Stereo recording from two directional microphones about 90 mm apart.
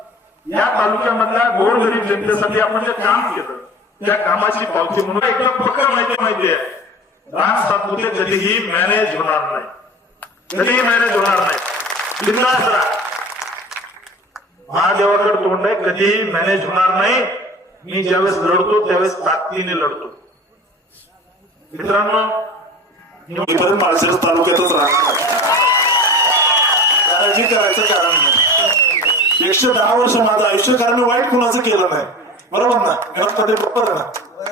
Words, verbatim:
या तालुक्यामधल्या गोरगरीब जनतेसाठी आपण जे काम केलं त्या कामाची पावती म्हणून एक प्रकार माहिती माहिती आहे, राज सातपुते कधीही मॅनेज होणार नाही, कधीही मॅनेज होणार नाही. बिंदास राहा, महादेवाकडे तोंड आहे, कधीही मॅनेज होणार नाही. मी ज्यावेळेस लढतो त्यावेळेस ताकदीने लढतो. मित्रांनो, माळशिरस तालुक्यातच राहणार, काळजी करायचं कारण नाही. एकशे दहा वर्ष माझं आयुष्य कारण वाईट कुणाचं केलं नाही, बरोबर ना? बरोबर ना?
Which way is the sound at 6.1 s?
30° left (ahead or behind).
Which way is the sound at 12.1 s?
Centre (ahead or behind).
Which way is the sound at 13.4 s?
5° right (ahead or behind).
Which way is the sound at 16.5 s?
5° right (ahead or behind).